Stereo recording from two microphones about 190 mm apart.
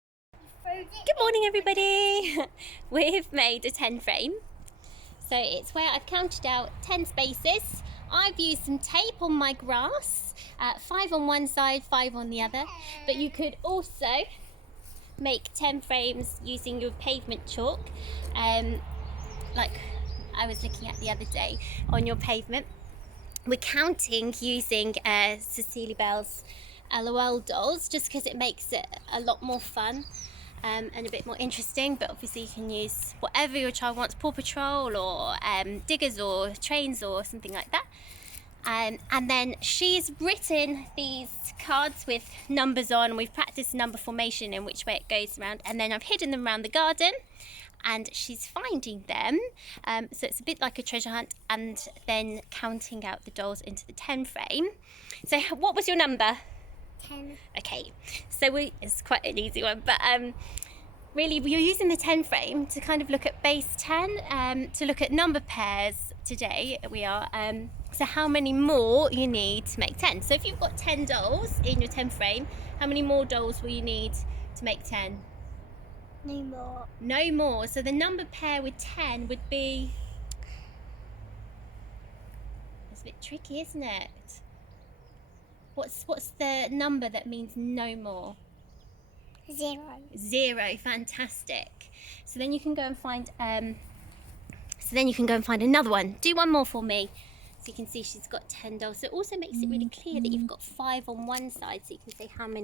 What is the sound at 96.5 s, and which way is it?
Speech, 10° right (ahead or behind).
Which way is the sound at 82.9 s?
35° right (ahead or behind).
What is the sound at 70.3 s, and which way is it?
A woman's voice, 25° right (ahead or behind).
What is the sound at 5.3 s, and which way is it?
A woman's voice, 25° right (ahead or behind).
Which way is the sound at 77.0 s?
40° right (ahead or behind).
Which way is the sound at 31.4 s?
5° right (ahead or behind).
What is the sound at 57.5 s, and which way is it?
A woman's voice, 5° left (ahead or behind).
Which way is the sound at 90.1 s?
40° right (ahead or behind).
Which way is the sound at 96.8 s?
30° right (ahead or behind).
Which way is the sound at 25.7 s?
15° right (ahead or behind).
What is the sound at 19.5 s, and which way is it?
A woman's voice, 30° right (ahead or behind).